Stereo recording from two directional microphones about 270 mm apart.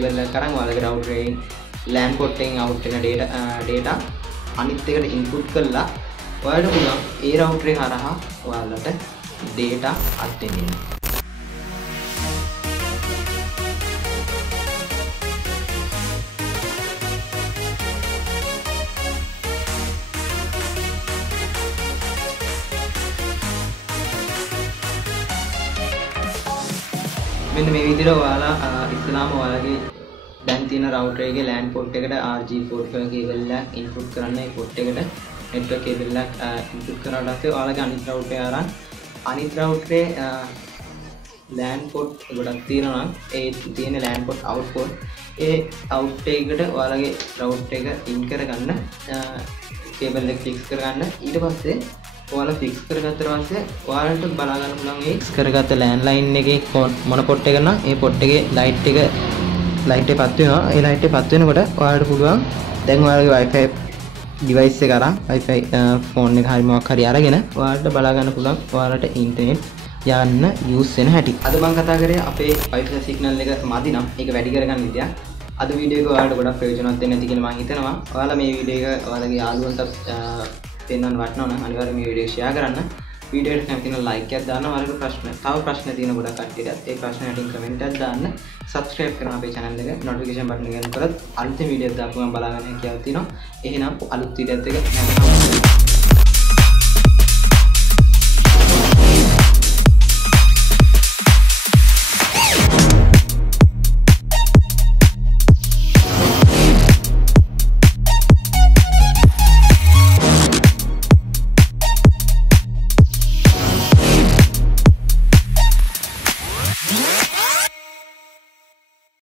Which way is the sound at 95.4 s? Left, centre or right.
Centre.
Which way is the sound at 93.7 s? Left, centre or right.
Centre.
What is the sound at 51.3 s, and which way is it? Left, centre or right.
Speech, centre.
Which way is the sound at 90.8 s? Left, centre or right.
Centre.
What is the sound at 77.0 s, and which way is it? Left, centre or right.
Speech, centre.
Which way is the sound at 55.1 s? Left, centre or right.
Centre.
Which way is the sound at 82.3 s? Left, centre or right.
Centre.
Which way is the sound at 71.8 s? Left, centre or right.
Centre.